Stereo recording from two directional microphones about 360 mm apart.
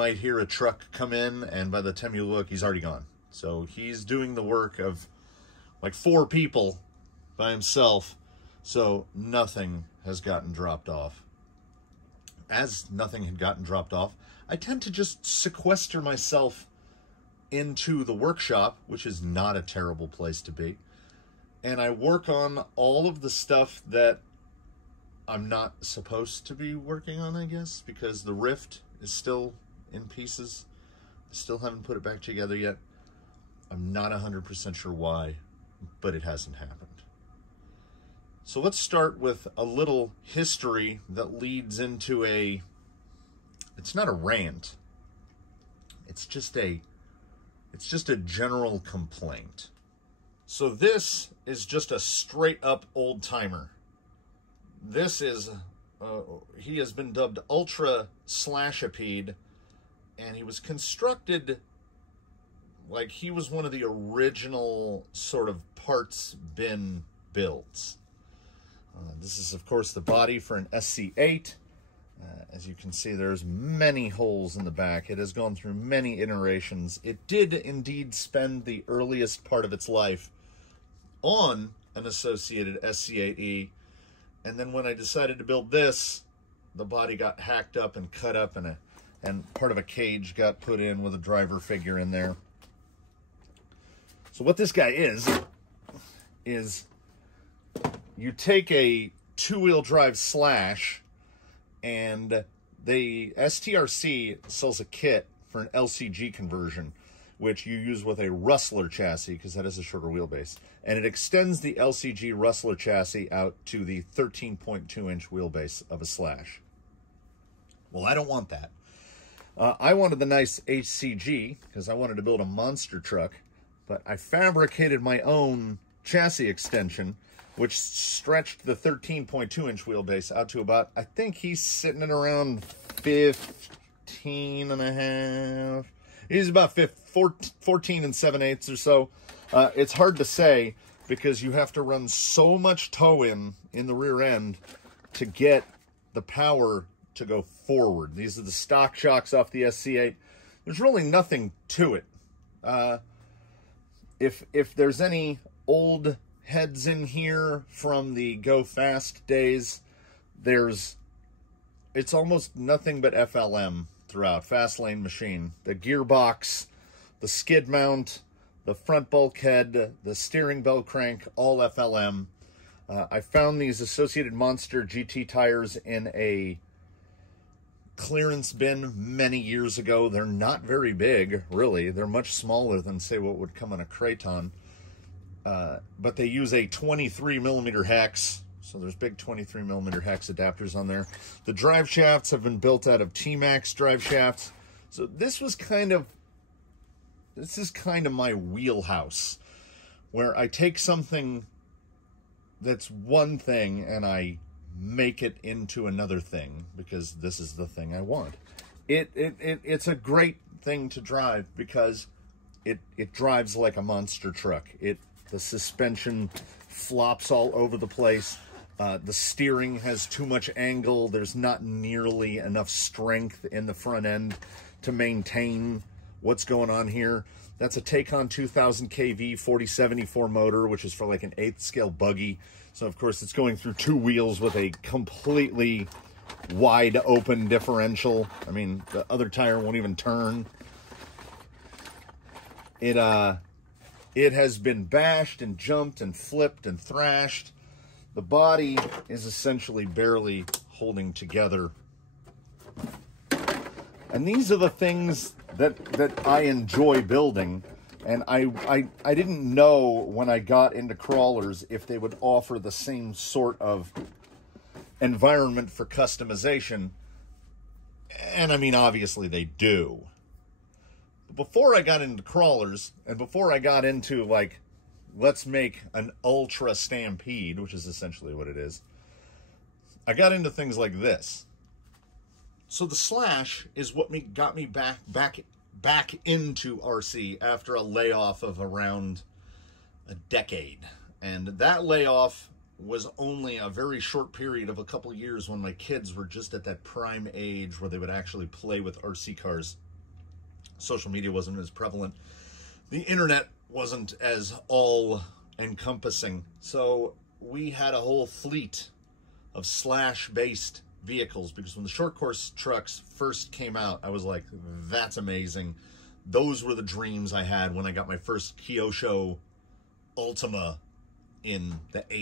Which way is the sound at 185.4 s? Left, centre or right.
Left.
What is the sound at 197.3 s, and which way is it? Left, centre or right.
Speech, left.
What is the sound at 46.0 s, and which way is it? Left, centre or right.
Speech, centre.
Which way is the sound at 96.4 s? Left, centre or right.
Left.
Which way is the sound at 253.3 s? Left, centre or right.
Centre.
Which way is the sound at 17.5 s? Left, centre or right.
Centre.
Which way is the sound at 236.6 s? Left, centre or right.
Left.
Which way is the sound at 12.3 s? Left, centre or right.
Centre.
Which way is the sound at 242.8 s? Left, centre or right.
Left.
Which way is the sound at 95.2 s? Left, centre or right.
Centre.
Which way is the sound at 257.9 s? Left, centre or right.
Centre.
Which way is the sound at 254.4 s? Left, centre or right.
Centre.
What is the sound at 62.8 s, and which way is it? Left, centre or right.
Speech, centre.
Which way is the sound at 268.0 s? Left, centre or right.
Centre.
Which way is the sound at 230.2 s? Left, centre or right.
Left.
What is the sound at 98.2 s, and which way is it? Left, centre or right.
Speech, left.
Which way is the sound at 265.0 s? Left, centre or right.
Left.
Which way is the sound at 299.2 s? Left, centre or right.
Centre.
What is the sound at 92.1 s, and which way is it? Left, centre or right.
Speech, left.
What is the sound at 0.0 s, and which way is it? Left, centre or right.
Speech, centre.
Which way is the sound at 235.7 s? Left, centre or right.
Centre.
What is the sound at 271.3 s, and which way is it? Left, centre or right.
Speech, left.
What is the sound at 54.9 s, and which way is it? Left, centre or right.
Speech, centre.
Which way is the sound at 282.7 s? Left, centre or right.
Centre.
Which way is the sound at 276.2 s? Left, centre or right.
Centre.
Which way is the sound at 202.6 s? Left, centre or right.
Left.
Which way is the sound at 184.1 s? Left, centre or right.
Left.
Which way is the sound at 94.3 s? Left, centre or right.
Left.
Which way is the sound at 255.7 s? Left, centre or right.
Centre.